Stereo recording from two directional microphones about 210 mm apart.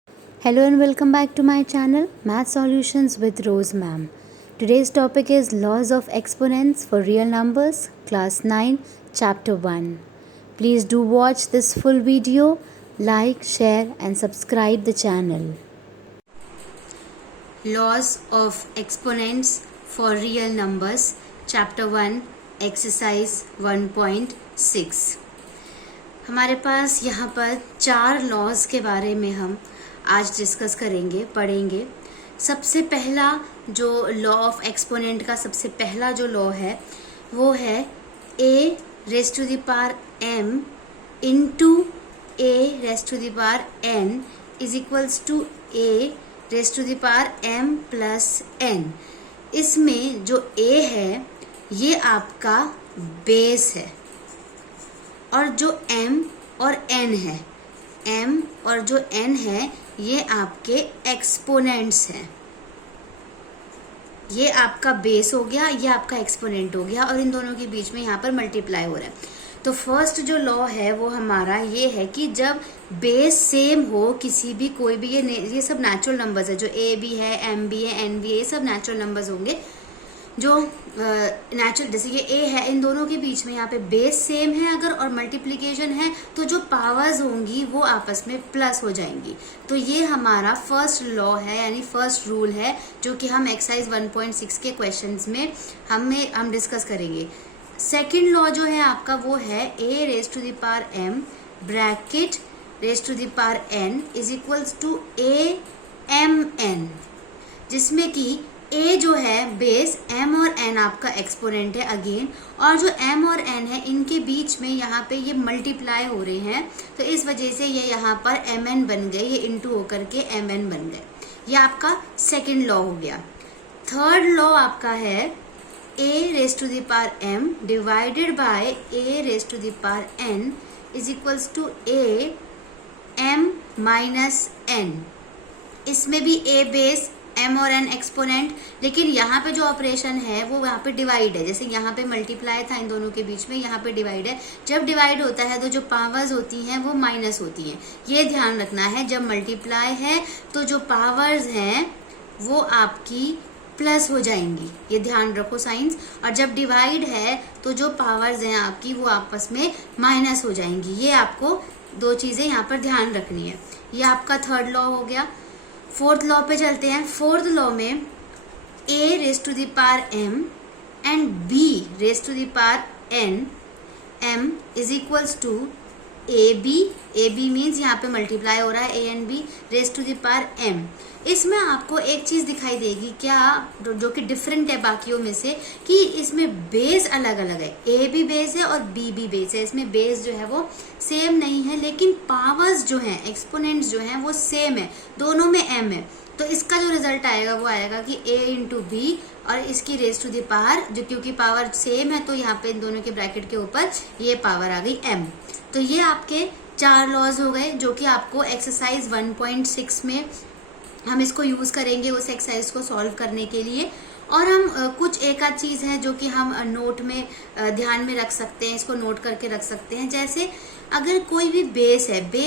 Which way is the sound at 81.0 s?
50° left (ahead or behind).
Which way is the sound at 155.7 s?
50° left (ahead or behind).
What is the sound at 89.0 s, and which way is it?
A woman's voice, 50° left (ahead or behind).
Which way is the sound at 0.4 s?
20° right (ahead or behind).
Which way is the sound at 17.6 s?
50° left (ahead or behind).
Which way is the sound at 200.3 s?
50° left (ahead or behind).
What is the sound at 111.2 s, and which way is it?
A woman's voice, 50° left (ahead or behind).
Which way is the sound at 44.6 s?
45° left (ahead or behind).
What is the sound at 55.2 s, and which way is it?
A woman's voice, 45° left (ahead or behind).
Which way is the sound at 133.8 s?
50° left (ahead or behind).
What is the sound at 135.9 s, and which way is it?
A woman's voice, 50° left (ahead or behind).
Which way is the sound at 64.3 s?
45° left (ahead or behind).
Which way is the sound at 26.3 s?
50° left (ahead or behind).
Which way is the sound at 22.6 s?
50° left (ahead or behind).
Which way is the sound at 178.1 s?
50° left (ahead or behind).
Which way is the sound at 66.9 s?
45° left (ahead or behind).